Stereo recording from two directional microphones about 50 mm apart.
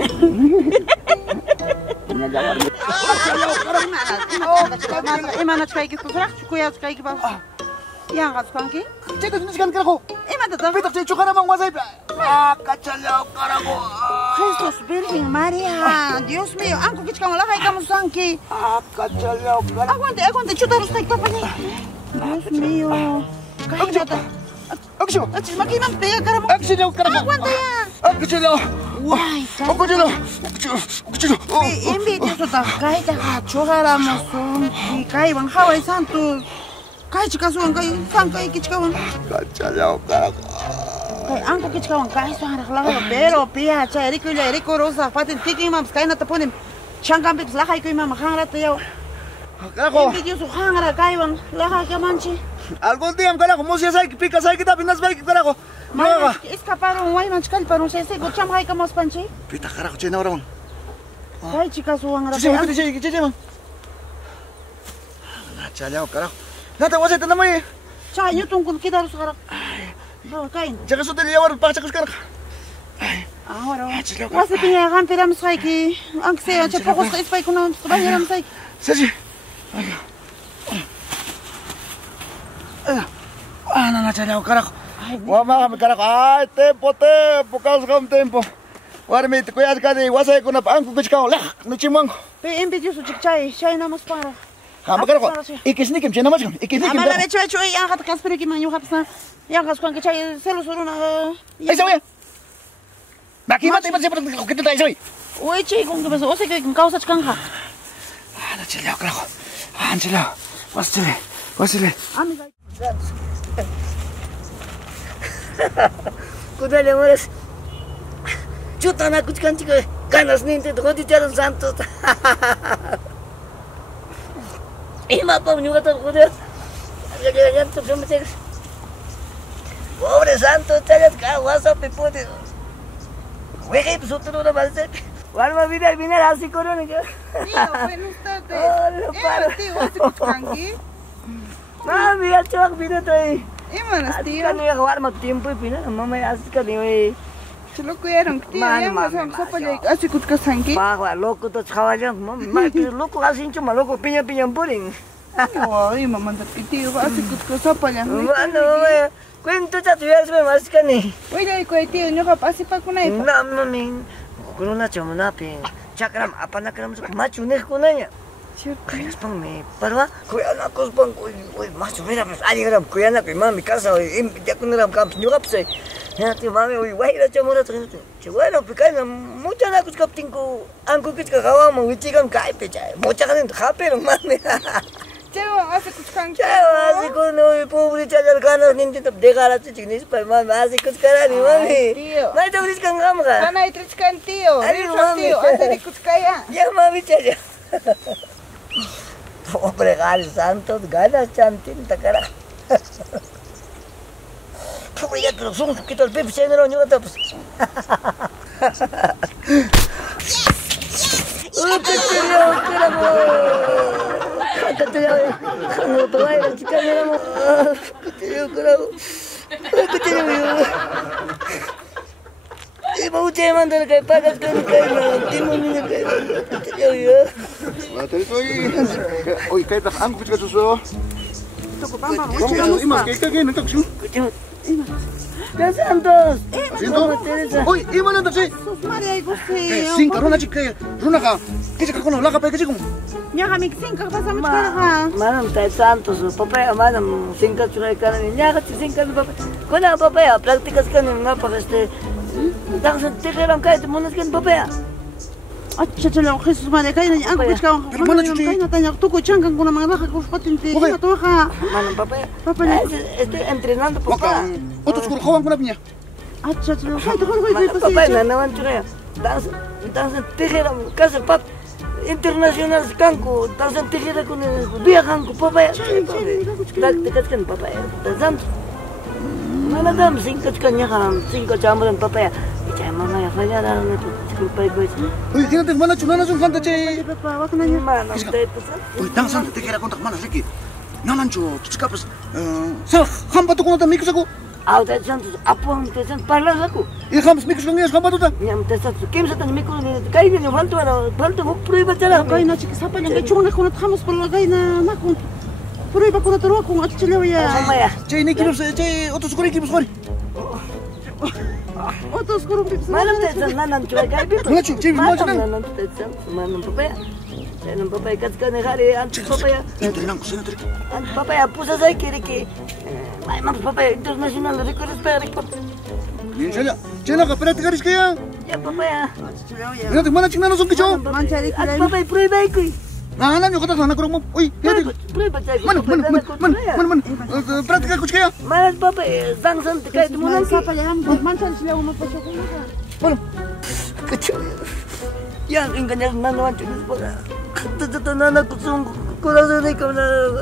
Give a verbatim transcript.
Imana tkaigi kuzrak, kuya tkaigi bas. Yang kat kanki? Cek tu niskan kerako. Imana dah. Betul cek cukar amang wasai. Ah, kacau kerako. Jesus Virgin Maria, Dios mío, angku kicik kamu lah kayak kamu sangki. Ah, kacau kerako. Aku ante, aku ante cuta harus kayak papanya. Dios mío. Kayak cuta. Aku siapa? Makin mana pega keramo? Aku siapa keramo? Aku ante ya. Aku siapa? Why? Aku siapa? Aku siapa? Imbi dia sudah kayak dah cukar amang sangki, kayak bang Hawaii santu. Kaya cika suang kaya sang kaya kicikawan. Kacau kerako. Kaya angko kicikawan kaya suang raklaka bero pia cha eriko ya eriko rosa fatin tiki imam kaya na tapunin changkam pit lakay ko imam hangra tayo. Kerako. Video su hangra kaya bang lakay ka manchi. Algún día kerako musia sai pika sai kita pinas bai kerako. Mama. Escaparon wai manchkal paron sai sai gocham hay ka mos panchi. Pita kerako chena orang. Kaya cika suang raklaka. Cece cece cece bang. Kacau kerako. Nata wasai tanam ay. Cah nyo tungkol kita harus sekarang. Bawa kain. Jangan sudah liawar pakcak sekarang. Ah, orang. Wasai punya hampir am saiki. Angk saya cepat fokus ke ispai kuna sebanyak am saiki. Saji. Ah, nana cari aku karak. Wah, kami karak. Ay, tempo tempo kau sekam tempo. Warmi itu kaya sekali wasai kuna angku kecikau lah. Nucimang. Pe embi jusu cikcai. Cai nama separa. Kamu kerako, ikis nikim cina macam, ikis nikim. Amalan cuy cuy yang kata kasper ikim yang hapsna, yang kasukan kecai selu selu na. Eh sawi. Baki mati mati seperti kita tak sawi. Oi cuy, kau nggak bisa, osek kau saja kangka. Ada celah kerako, ancelah, wasile, wasile. Ami. Kuda lemas. Cuta nak kucing cikai, kanas ninti tu kau di jalan santos. Ima pa juga tu kuda, jangan tu cuma cek. Pobre santo, cakap kau wasa pipudi. Wei besutu tu dah balik. Warma bina bina rasi kono ni ke? Iya, buenas tardes. Oh, para. Eh, tío, ¿hace kuchkangi? Nah, biar cak bina tu. Imana tío? Kan ya warma tiempo bina, mama asik kan ni. Selo kuyaran tío, ya masa siapa lagi asik kuchkangi? Bah, loko tu kawajan, mama loko asin cuma loko pinya pinya puring. Wah, ini mama tak tío, asik kuchkangi apa yang? Ano, kwento cak tu ya semua asik kan ni. Wei dah ikut tío, nyoka pasti pak kunai. Nah, mami. Corona cuma napi, cakram apa nak kram suka macu nih kunanya. Kaya spang me, parwa? Kaya anak ko spang, oi oi macu merah mas ali kram, kaya anak ko mami kasa, im dia ko neram kam nyukap say. Nanti mami ui waira chamora tren. Che bueno, picana mucha na kuska tinku anku kiska kawa mo wichigan kai pecha. Mocha kan khapero mami. Chewa ase kuchkan. Chewa ase ko no pobre chajal kana ninti tab dekara chichnis par mami ase kuch kara ni mami. Nai to kuchkan kam ka. Kana itrichkan tío. Ari tío, ase de kuchkaya. Ya mami chaja. Pobre gal santo ganas chantin takara. Pobre ya que son quito el pipi se no lo nyota pues. Oh, pequeño, queramo. Pequeño, no te vayas, chica, queramo. Pequeño, queramo. Pequeño. Y me gusta mandar que pagas con que no tengo ni que. Pequeño. Mate soy. Oy, kaya tak ang kuchka suso. To ko pamba. Oy, imas kay ka gin nagtaksu. Kuchka. ¡Los santos! ¡Uy! ¡Y bueno, entonces! ¡Sin carona, chica! ¡Runaja! ¿Qué se cagó la laga, peque, chico? ¡Ñaja, mi cinco! ¿Qué pasa, mi caja? ¡Madam, te santos! ¡Papaya, madam! ¡Cinco, chula, cara! ¡Ñaja, cinco, papaya! ¡Con la papaya! ¡Prácticas que no me apagas este! ¡Entonces, te quedan caer, te monas que en papaya! ¡Acha, chula! ¡Jesús, madre! ¡Caen! ¡Anco, pichca! ¡Hermano, chichi! ¡Tú, chancan con la magaja! ¡Con patente! ¡Oye! ¡Madam, papaya! ¡Papaya! Estoy entrenando, papá. ¿Otros curjoban con la piña? ¡Acha, chula! ¡Papaya, no van a chula! ¡Danza! ¡Danza! ¡Tejera! ¡Casa, pap! Internacional canco, danza tejera con el viajanco, papaya. Prácticas con papaya. Danzando. Mana dam cinco cañajan, cinco chambran papaya. Y ya mamá ya falla la noche. Disculpa y pues. Uy, tienes hermana chulana son fantache. Papá, va con mi hermana. Uy, danza tejera con hermanas Ricky. No lancho, chicapas. Sa, hamba tu con amigos ako. Ah, te santos, apon te san parlas ako. Y hambas micros con ellos, hamba tu ta. Nyam te santos, ¿qué me satan micros? Kay niyo falto ano, falto mo prueba chala. Kay na chiki sapa niya, chunga ko na hambas por la kay na na kun. Prueba ko na taro ko at chila ya. Samaya. Chay ni kilos, chay otros kuri kilos kuri. Otros kuri kilos. Manam te san nanan chua kay bito. Nachu, chay mo chay. Manam te san, manam papaya. Manam papaya katska ne hari anti papaya. Entrenang ko sa natri. Anti papaya pusa sa kiri ki. Ay, mam papaya internacional, recuerdas para record. Bien, chaya. Chela, kapera te garis kaya. Ya papaya. Mira, te mana chingna no son kicho. Manchari kaya. Papaya prueba ko. Ah, na nyo kata sana kurang mo. Uy, ya te. Prueba chay. Man, man, man, man, man, man. Praktika kuch kaya. Mana papaya, zang san te kaya tumunan papaya ham. Manchari sila mo pasok ko. Bueno. Kicho. Ya, inganyar na naman chingis pa. Kata nana kusung corazón y con la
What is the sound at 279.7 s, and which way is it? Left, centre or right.
Speech, right.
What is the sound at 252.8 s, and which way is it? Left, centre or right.
Speech, right.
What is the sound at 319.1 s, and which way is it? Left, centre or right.
Speech, centre.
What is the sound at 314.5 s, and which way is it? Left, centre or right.
Speech, centre.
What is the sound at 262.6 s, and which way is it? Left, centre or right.
Speech, right.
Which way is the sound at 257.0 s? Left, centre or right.
Centre.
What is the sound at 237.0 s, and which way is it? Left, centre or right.
Speech, right.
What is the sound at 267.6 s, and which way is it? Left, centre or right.
Speech, right.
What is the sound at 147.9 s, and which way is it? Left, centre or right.
Speech, right.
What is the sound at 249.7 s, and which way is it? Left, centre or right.
Speech, right.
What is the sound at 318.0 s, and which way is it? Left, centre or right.
Speech, right.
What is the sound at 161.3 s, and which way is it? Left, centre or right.
Speech, right.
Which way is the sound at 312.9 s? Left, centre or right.
Right.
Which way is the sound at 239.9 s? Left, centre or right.
Centre.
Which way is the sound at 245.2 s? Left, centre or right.
Right.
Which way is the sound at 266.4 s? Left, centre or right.
Left.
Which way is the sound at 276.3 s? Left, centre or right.
Right.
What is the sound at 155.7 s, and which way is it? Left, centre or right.
Speech, right.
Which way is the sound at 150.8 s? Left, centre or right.
Left.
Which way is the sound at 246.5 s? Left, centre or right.
Right.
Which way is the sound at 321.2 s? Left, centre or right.
Right.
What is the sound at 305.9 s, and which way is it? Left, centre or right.
Speech, centre.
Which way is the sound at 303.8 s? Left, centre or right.
Centre.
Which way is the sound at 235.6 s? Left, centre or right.
Right.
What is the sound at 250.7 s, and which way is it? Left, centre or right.
Speech, right.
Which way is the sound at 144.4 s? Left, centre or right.
Left.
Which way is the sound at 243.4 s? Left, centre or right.
Left.